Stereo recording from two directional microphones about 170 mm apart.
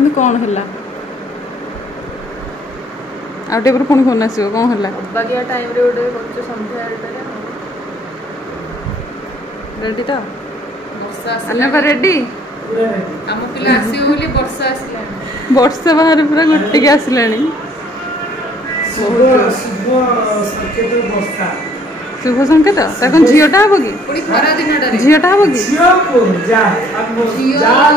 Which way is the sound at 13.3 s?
80° left.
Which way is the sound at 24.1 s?
70° left (ahead or behind).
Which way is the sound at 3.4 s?
20° left (ahead or behind).